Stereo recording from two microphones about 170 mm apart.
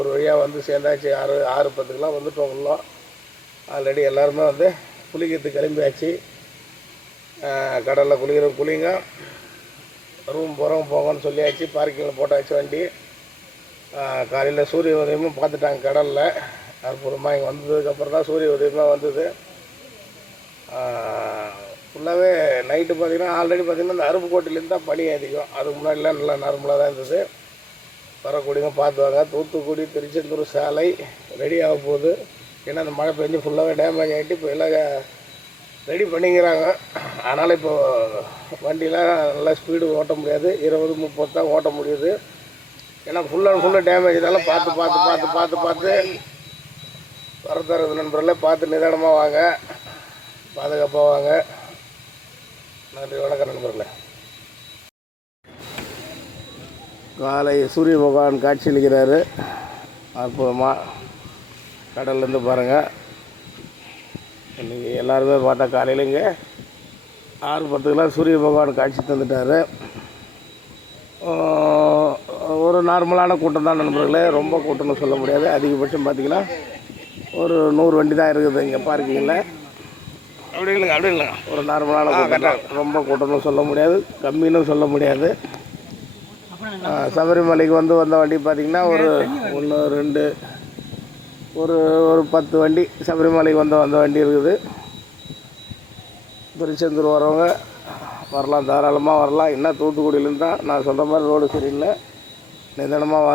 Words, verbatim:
ஒரு வழியாக வந்து சேர்ந்தாச்சு. ஆறு ஆறு பத்துக்கெலாம் வந்துட்டோம். உள்ளோம் ஆல்ரெடி எல்லாருமே வந்து குளிக்கிறதுக்கு கிளம்பியாச்சு. கடலில் குளிக்கிற குளிங்க, ரூம் போகிறோம் போங்கன்னு சொல்லியாச்சு. பார்க்கிங்கில் போட்டாச்சு வண்டி. காலையில் சூரிய உதயமும் பார்த்துட்டாங்க கடலில். அற்புதமாக இங்கே வந்ததுக்கப்புறம் தான் சூரிய உதயமாக வந்தது. ஃபுல்லாகவே நைட்டு பார்த்திங்கன்னா ஆல்ரெடி பார்த்திங்கன்னா இந்த அருப்புக்கோட்டையிலேருந்து தான் பனி அதிகம். அதுக்கு முன்னாடிலாம் நல்லா நார்மலாக தான் இருந்தது. வரக்கூடியவங்க பார்த்துவாங்க. தூத்துக்குடி திருச்செந்தூர் சாலை ரெடி ஆக போகுது. ஏன்னா அந்த மழை பெஞ்சு ஃபுல்லாகவே டேமேஜ் ஆகிட்டு இப்போ எல்லாம் ரெடி பண்ணிக்கிறாங்க. அதனால் இப்போது வண்டிலாம் நல்லா ஸ்பீடு ஓட்ட முடியாது. இருபது முப்பது தான் ஓட்ட முடியுது. ஏன்னா ஃபுல்லாக ஃபுல்லாக டேமேஜ் இதெல்லாம் பார்த்து பார்த்து பார்த்து பார்த்து பார்த்து வரத்தரது நண்பர்களே பார்த்து நிதானமாக வாங்க, பாதுகாப்பாக வாங்க. நன்றி, வணக்கம் நண்பர்களே. காலை சூரிய பகவான் காட்சி அளிக்கிறாரு அற்புதமாக கடல்லேருந்து பாருங்கள். இன்றைக்கி எல்லாருமே பார்த்தா காலையில் இங்கே ஆறு பத்துக்கெலாம் சூரிய பகவான் காட்சி தந்துட்டார். ஒரு நார்மலான கூட்டம் தான் நண்பர்களே, ரொம்ப கூட்டம்னு சொல்ல முடியாது. அதிகபட்சம் பார்த்திங்கன்னா ஒரு நூறு வண்டி தான் இருக்குது இங்கே பார்க்கிங்கில். அப்படி இல்லைங்க அப்படி இல்லைங்க ஒரு நார்மலான கூட்டம். ரொம்ப கூட்டம்னு சொல்ல முடியாது, கம்மின்னு சொல்ல முடியாது. சபரிமலைக்கு வந்து வந்த வண்டி பார்த்திங்கன்னா ஒரு ஒன்று ரெண்டு ஒரு ஒரு பத்து வண்டி சபரிமலைக்கு வந்து வந்த வண்டி இருக்குது. திருச்செந்தூர் வரவங்க வரலாம், தாராளமாக வரலாம். என்ன தூத்துக்குடியிலேருந்து தான் நான் சொல்கிற மாதிரி ரோடு சரியில்லை, நிதானமாக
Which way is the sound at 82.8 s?
10° left (ahead or behind).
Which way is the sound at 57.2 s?
15° left (ahead or behind).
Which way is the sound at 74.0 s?
10° left (ahead or behind).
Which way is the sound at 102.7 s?
10° left (ahead or behind).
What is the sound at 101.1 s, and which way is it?
Speech, 20° left (ahead or behind).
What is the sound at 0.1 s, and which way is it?
Speech, centre (ahead or behind).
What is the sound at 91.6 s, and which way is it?
Speech, 15° left (ahead or behind).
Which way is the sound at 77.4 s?
5° left (ahead or behind).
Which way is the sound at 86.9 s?
5° left (ahead or behind).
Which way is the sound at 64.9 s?
10° left (ahead or behind).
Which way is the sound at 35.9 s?
5° right (ahead or behind).